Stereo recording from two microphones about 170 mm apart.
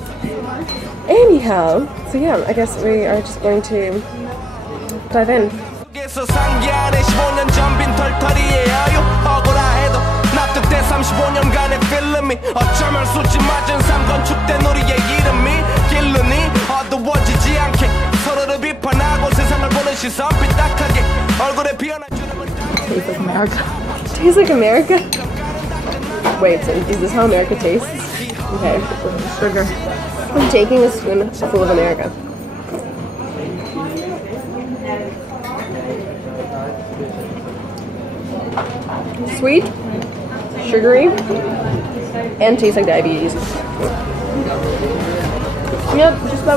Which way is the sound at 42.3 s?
10° right (ahead or behind).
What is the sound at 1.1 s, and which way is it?
Speech, 20° right (ahead or behind).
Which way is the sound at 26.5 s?
Centre (ahead or behind).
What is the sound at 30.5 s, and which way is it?
Speech, centre (ahead or behind).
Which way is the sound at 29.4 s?
20° left (ahead or behind).